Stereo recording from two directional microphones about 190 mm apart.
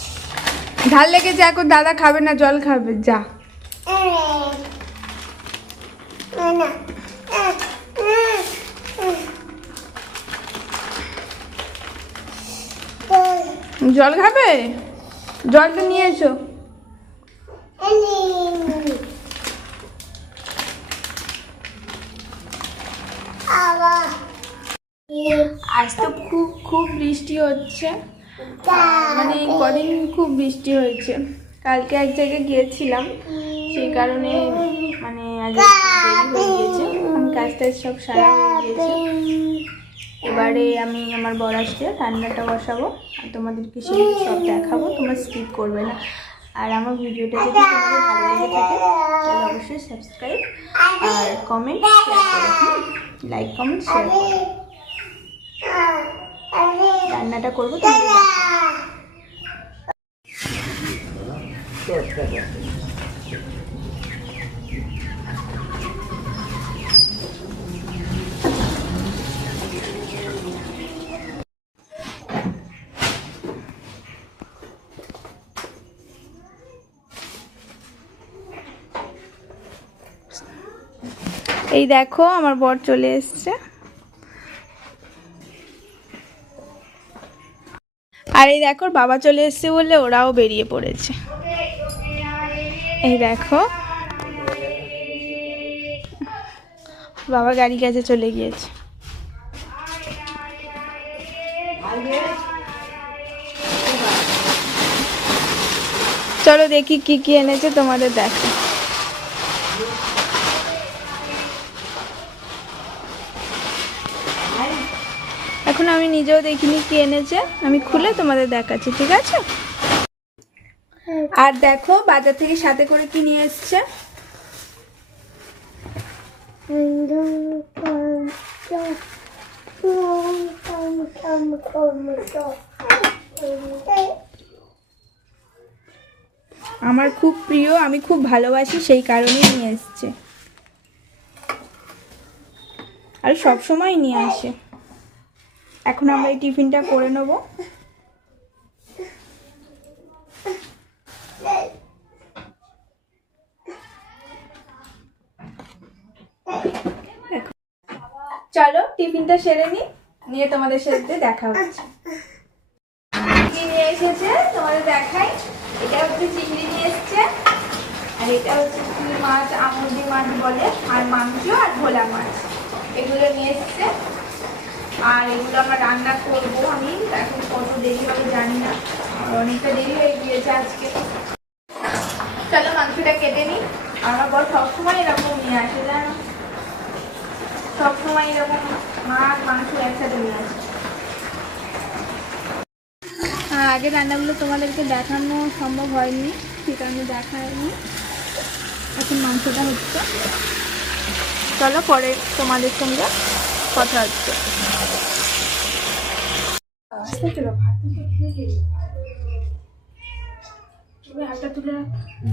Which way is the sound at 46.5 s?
Centre (ahead or behind).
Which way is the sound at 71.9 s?
Centre (ahead or behind).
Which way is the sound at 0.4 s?
5° left (ahead or behind).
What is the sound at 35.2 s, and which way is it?
Speech, centre (ahead or behind).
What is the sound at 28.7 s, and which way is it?
A woman's voice, 15° right (ahead or behind).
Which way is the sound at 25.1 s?
Centre (ahead or behind).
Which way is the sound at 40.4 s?
Centre (ahead or behind).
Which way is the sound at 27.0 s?
Centre (ahead or behind).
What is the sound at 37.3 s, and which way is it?
Speech, 5° right (ahead or behind).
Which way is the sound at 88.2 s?
Centre (ahead or behind).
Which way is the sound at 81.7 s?
10° left (ahead or behind).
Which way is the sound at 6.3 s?
Centre (ahead or behind).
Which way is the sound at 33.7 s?
5° right (ahead or behind).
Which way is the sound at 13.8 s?
Centre (ahead or behind).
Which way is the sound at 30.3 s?
5° right (ahead or behind).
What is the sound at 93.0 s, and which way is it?
A woman's voice, 10° left (ahead or behind).